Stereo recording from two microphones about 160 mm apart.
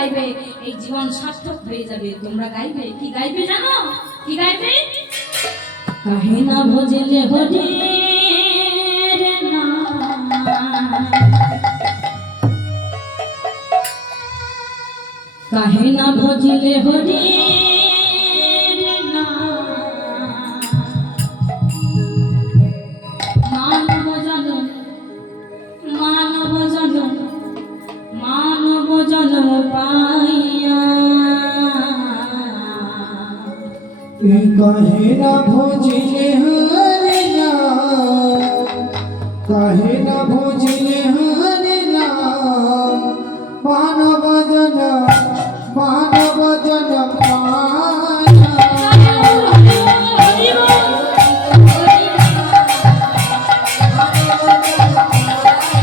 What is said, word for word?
গাইবে এই জীবন সার্থক হয়ে যাবে। তোমরা গাইবে, কি গাইবে জানো? কি গাইবে? কাহে না ভজলে হরি রে না, কাহে না ভজলে হরি রে না, মানব জনম মানব জনম মানব জনম পাইয়া, কাহে না ভজলে হরি না, কাহে না ভজলে হরি না, মানব জনম মানব জনম পাইয়া।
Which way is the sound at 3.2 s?
55° left (ahead or behind).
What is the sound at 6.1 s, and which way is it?
Music, 55° left (ahead or behind).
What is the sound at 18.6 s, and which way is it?
Music, 55° left (ahead or behind).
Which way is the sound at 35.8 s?
55° left (ahead or behind).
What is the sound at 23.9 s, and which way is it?
Music, 55° left (ahead or behind).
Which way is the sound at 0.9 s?
55° left (ahead or behind).